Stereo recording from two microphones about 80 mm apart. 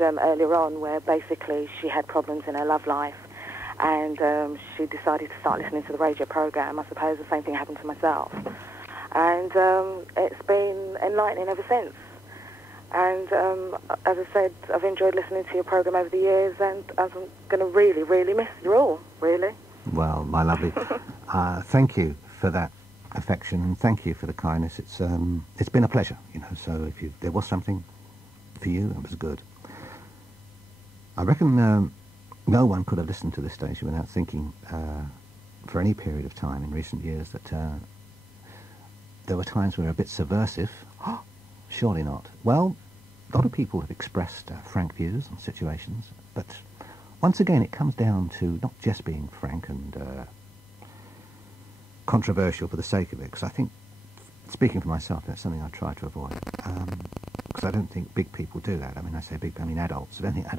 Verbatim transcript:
um, earlier on, where basically she had problems in her love life, and um, she decided to start listening to the radio program. I suppose the same thing happened to myself. And um, it's been enlightening ever since. And um, as I said, I've enjoyed listening to your program over the years, and I'm going to really, really miss you all, really. Well, my lovely, uh, thank you for that affection, and thank you for the kindness. It's um, it's been a pleasure, you know. So if you there was something for you, it was good. I reckon um, no one could have listened to this station without thinking, uh, for any period of time in recent years, that uh, there were times we were a bit subversive. Surely not. Well, a lot of people have expressed uh, frank views on situations, but once again it comes down to not just being frank and uh, controversial for the sake of it, because I think, speaking for myself, that's something I try to avoid, because um, I don't think big people do that. I mean, I say big, I mean adults. I don't think adults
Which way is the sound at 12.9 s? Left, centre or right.
Right.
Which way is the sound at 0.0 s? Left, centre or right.
Right.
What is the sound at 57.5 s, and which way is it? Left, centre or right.
Speech, right.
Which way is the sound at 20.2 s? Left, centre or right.
Right.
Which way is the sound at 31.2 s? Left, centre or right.
Right.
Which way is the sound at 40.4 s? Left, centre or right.
Right.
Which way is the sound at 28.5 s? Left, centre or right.
Right.